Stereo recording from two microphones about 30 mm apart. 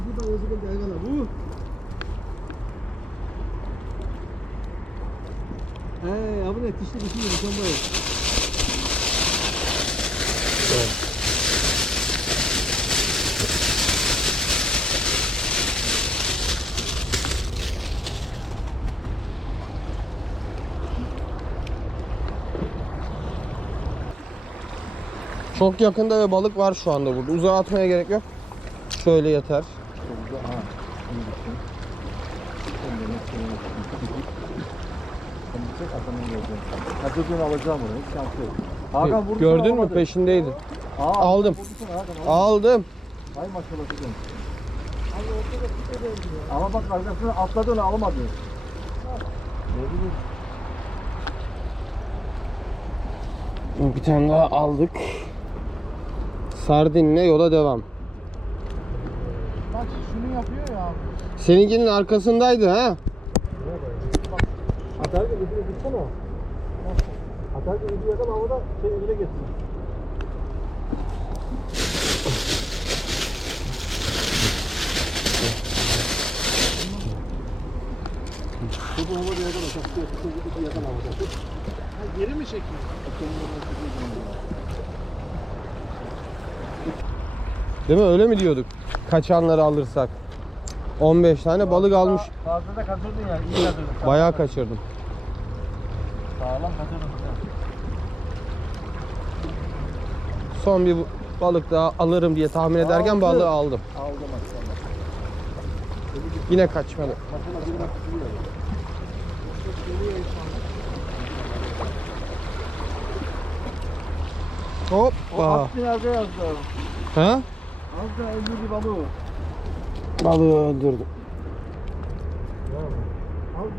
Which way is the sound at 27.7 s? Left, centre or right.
Left.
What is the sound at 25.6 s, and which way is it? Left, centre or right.
Speech, centre.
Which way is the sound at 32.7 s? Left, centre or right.
Centre.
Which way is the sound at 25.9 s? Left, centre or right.
Centre.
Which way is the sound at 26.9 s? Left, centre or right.
Centre.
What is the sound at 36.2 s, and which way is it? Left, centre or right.
Speech, centre.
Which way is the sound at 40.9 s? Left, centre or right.
Left.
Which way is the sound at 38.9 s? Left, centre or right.
Centre.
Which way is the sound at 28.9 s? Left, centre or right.
Left.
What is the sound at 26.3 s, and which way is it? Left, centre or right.
Speech, centre.